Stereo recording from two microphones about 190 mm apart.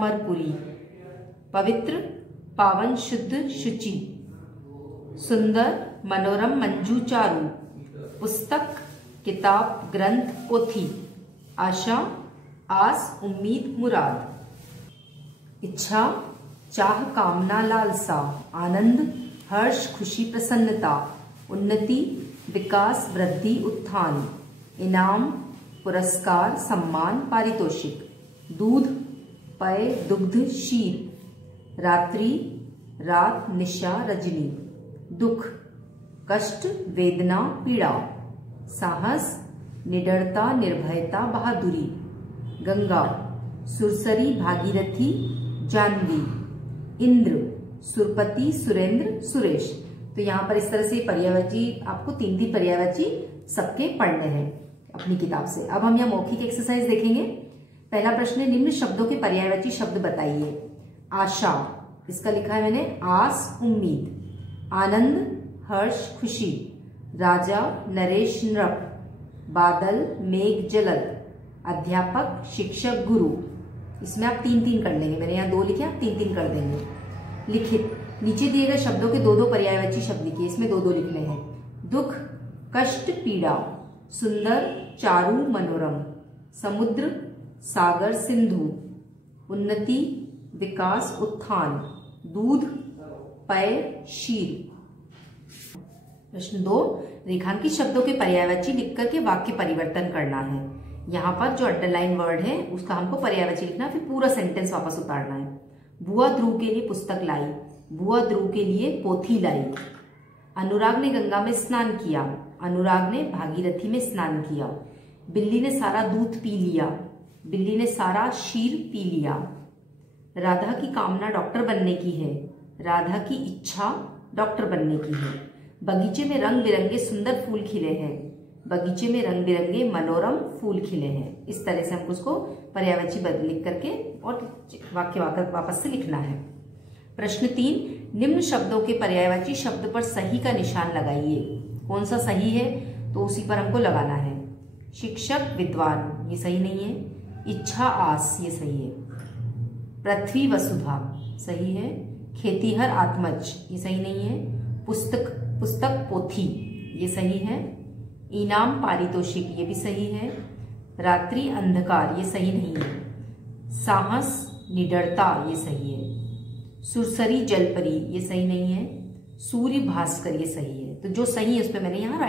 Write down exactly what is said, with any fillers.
अमरपुरी, पवित्र, पावन, शुद्ध, शुचि, सुंदर, मनोरम, मंजू, चारू, पुस्तक, किताब, ग्रंथ, पोथी, आशा, आस, उम्मीद, मुराद, इच्छा, चाह, कामना, लालसा, आनंद, हर्ष, खुशी, प्रसन्नता, उन्नति, विकास, वृद्धि, उत्थान, इनाम, पुरस्कार, सम्मान, पारितोषिक, दूध, पेय, दुग्ध, शीर, रात्रि, रात, निशा, रजनी, दुख, कष्ट, वेदना, पीड़ा, साहस, निडरता, निर्भयता, बहादुरी, गंगा, सुरसरी, भागीरथी, जानवी, इंद्र, सुरपति, सुरेंद्र, सुरेश। तो यहाँ पर इस तरह से पर्यायवाची आपको तीन तीन पर्यायवाची सबके पढ़ने हैं अपनी किताब से। अब हम यहाँ मौखिक एक्सरसाइज देखेंगे। पहला प्रश्न है, निम्न शब्दों के पर्यायवाची शब्द बताइए। आशा, इसका लिखा है मैंने आस, उम्मीद, आनंद, हर्ष, खुशी, राजा, नरेश, नृप, बादल, मेघ, जलद, अध्यापक, शिक्षक, गुरु। इसमें आप तीन तीन कर लेंगे, मैंने यहाँ दो लिखे, आप तीन तीन कर देंगे। लिखित, नीचे दिए गए शब्दों के दो दो पर्यायवाची शब्द लिखिए, इसमें दो दो लिखने हैं। दुख, कष्ट, पीड़ा, सुंदर, चारू, मनोरम, समुद्र, सागर, सिंधु, उन्नति, विकास, उत्थान, दूध, पेय, शीर। प्रश्न दो, रेखांकित शब्दों के पर्यायवाची लिखकर के वाक्य परिवर्तन करना है। यहाँ पर जो अंडरलाइन वर्ड है उसका हमको पर्यायवाची लिखना, फिर पूरा सेंटेंस वापस उतारना है। बुआ ध्रुव के लिए पुस्तक लाई, बुआ ध्रुव के लिए पोथी लाई। अनुराग ने गंगा में स्नान किया, अनुराग ने भागीरथी में स्नान किया। बिल्ली ने सारा दूध पी लिया, बिल्ली ने सारा शीर पी लिया। राधा की कामना डॉक्टर बनने की है, राधा की इच्छा डॉक्टर बनने की है। बगीचे में रंग बिरंगे सुंदर फूल खिले हैं, बगीचे में रंग बिरंगे मनोरम फूल खिले हैं। इस तरह से हमको उसको पर्यायवाची लिख करके और वाक्य वापस से लिखना है। प्रश्न तीन, निम्न शब्दों के पर्यायवाची शब्द पर सही का निशान लगाइए। कौन सा सही है तो उसी पर हमको लगाना है। शिक्षक, विद्वान, ये सही नहीं है। इच्छा, आस, ये सही है। पृथ्वी, वसुधा, सही है। खेतीहर, आत्मज, ये सही नहीं है। पुस्तक पुस्तक पोथी, ये सही है। इनाम, पारितोषिक, ये भी सही है। रात्रि, अंधकार, ये सही नहीं है। साहस, निडरता, ये सही है। सुरसरी, जलपरी, ये सही नहीं है। सूर्य, भास्कर, ये सही है। तो जो सही है उस पर मैंने यहाँ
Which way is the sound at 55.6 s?
15° right (ahead or behind).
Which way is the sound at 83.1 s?
10° right (ahead or behind).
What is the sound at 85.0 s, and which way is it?
A woman's voice, 10° right (ahead or behind).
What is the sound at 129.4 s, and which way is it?
A woman's voice, 5° right (ahead or behind).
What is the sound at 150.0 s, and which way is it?
A woman's voice, 5° right (ahead or behind).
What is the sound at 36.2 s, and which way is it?
A man's voice, 15° right (ahead or behind).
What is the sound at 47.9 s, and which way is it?
A woman's voice, 15° right (ahead or behind).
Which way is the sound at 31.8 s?
15° right (ahead or behind).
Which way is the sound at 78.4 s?
10° right (ahead or behind).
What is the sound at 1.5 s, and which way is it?
A woman's voice, 5° right (ahead or behind).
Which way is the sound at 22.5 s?
15° right (ahead or behind).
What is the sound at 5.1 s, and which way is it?
A woman's voice, 5° right (ahead or behind).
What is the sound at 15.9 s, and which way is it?
A woman's voice, 15° right (ahead or behind).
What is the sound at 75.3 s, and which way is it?
A woman's voice, 15° right (ahead or behind).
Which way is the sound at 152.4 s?
Centre (ahead or behind).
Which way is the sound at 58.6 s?
15° right (ahead or behind).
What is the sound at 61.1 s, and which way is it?
A woman's voice, 15° right (ahead or behind).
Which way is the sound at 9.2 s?
5° right (ahead or behind).